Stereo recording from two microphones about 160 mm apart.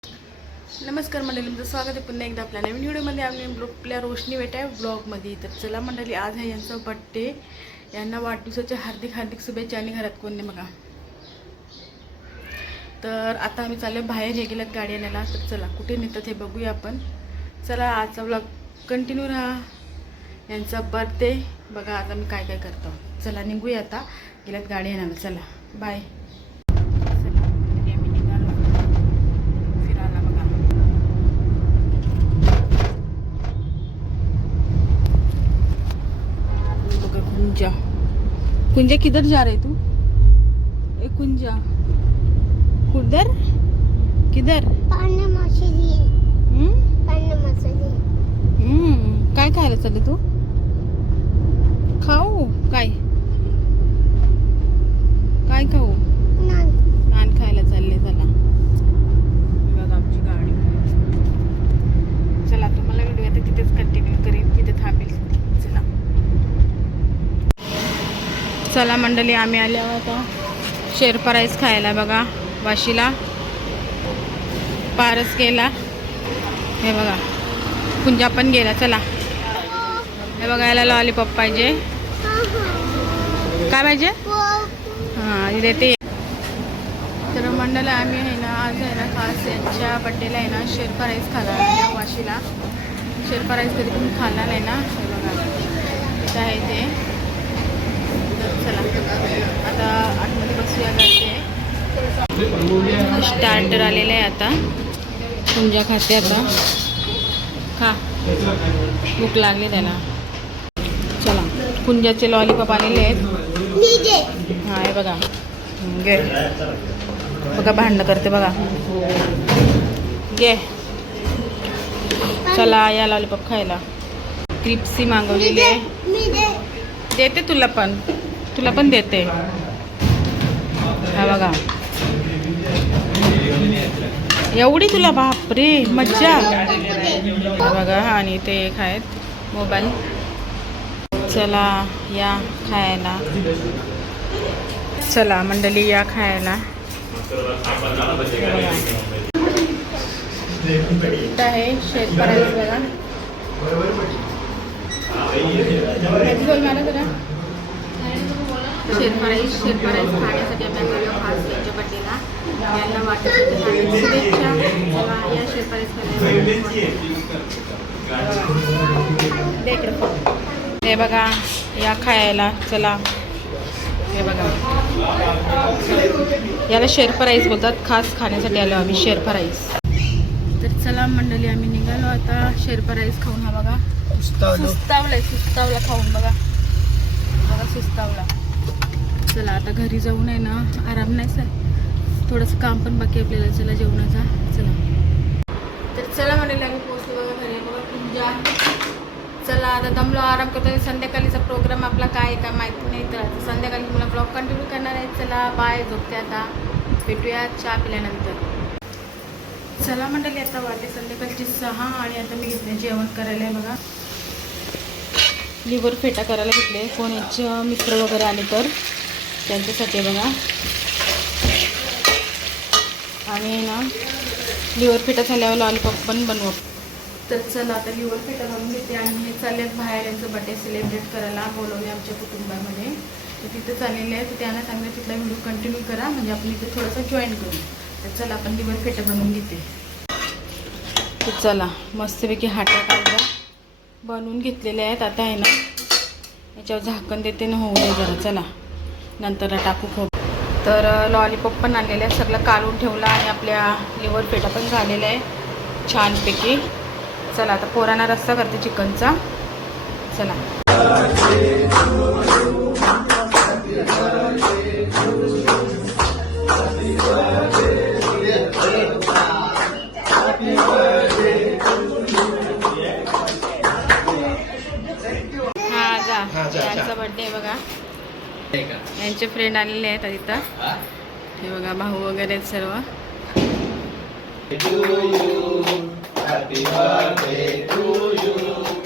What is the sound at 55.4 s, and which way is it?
Vehicle, 65° left (ahead or behind).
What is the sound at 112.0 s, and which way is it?
Speech, 10° right (ahead or behind).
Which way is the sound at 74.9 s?
Centre (ahead or behind).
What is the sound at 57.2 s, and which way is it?
Vehicle, 60° left (ahead or behind).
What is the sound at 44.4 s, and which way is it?
Speech, 55° left (ahead or behind).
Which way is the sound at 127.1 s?
Centre (ahead or behind).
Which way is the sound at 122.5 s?
5° right (ahead or behind).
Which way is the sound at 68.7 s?
5° right (ahead or behind).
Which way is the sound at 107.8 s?
35° right (ahead or behind).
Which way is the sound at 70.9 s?
25° right (ahead or behind).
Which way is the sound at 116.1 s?
15° right (ahead or behind).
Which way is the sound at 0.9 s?
Centre (ahead or behind).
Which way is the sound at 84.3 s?
Centre (ahead or behind).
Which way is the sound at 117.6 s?
15° right (ahead or behind).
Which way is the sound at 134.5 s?
5° right (ahead or behind).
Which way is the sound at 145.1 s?
15° right (ahead or behind).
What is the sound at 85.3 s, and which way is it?
A woman's voice, 15° right (ahead or behind).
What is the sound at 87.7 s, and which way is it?
Speech, centre (ahead or behind).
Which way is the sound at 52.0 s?
55° left (ahead or behind).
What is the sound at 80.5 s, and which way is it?
Speech, centre (ahead or behind).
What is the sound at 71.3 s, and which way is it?
A woman's voice, 15° right (ahead or behind).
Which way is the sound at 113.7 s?
90° right.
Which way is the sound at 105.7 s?
55° right (ahead or behind).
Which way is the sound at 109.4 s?
35° right (ahead or behind).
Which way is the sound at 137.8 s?
5° right (ahead or behind).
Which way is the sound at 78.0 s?
5° right (ahead or behind).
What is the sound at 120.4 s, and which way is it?
Speech, 10° right (ahead or behind).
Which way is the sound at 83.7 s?
20° right (ahead or behind).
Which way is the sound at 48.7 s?
45° left (ahead or behind).